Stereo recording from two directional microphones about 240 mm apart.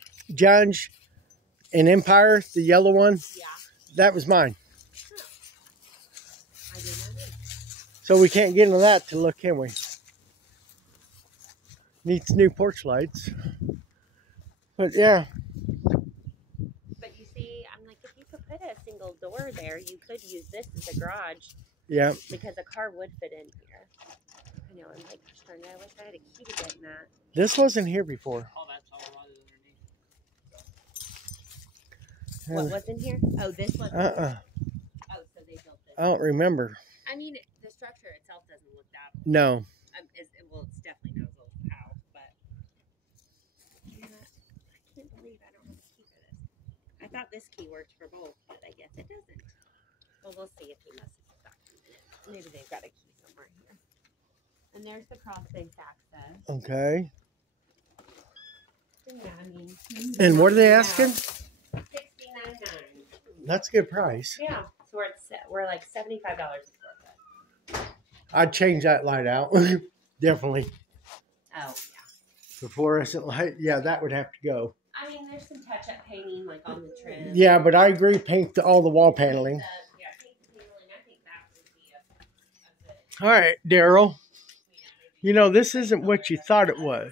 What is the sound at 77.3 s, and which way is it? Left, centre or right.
Speech, right.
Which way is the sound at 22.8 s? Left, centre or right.
Centre.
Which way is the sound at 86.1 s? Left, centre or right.
Centre.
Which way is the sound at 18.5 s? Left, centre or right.
Centre.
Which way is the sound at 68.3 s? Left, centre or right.
Right.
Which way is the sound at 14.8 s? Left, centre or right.
Centre.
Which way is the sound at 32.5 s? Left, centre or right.
Right.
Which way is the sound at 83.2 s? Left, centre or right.
Centre.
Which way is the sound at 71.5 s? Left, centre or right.
Centre.